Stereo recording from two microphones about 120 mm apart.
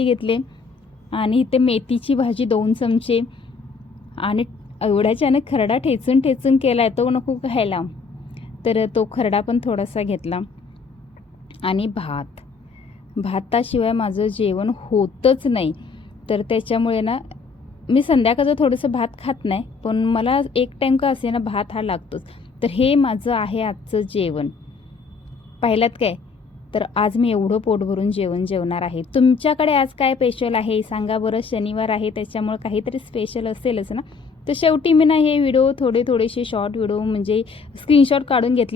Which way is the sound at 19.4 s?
50° left (ahead or behind).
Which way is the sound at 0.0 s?
50° left (ahead or behind).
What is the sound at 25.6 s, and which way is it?
A woman's voice, 55° left (ahead or behind).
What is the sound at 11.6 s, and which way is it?
A woman's voice, 50° left (ahead or behind).